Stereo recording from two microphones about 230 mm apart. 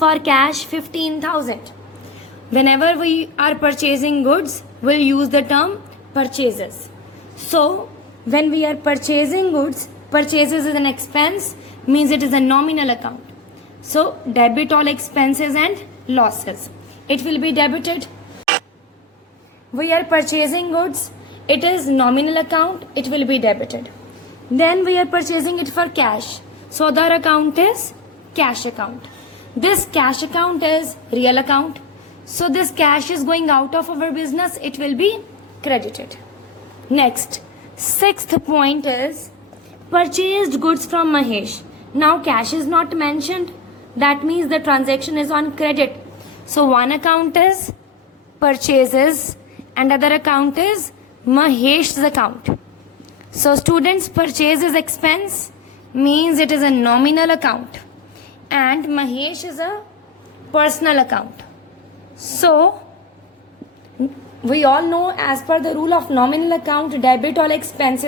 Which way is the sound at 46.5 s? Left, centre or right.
Left.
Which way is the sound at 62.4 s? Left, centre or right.
Left.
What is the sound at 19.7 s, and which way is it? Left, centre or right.
A woman's voice, centre.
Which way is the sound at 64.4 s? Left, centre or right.
Centre.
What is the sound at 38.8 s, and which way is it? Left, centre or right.
A woman's voice, centre.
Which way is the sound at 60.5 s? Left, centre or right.
Left.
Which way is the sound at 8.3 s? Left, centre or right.
Centre.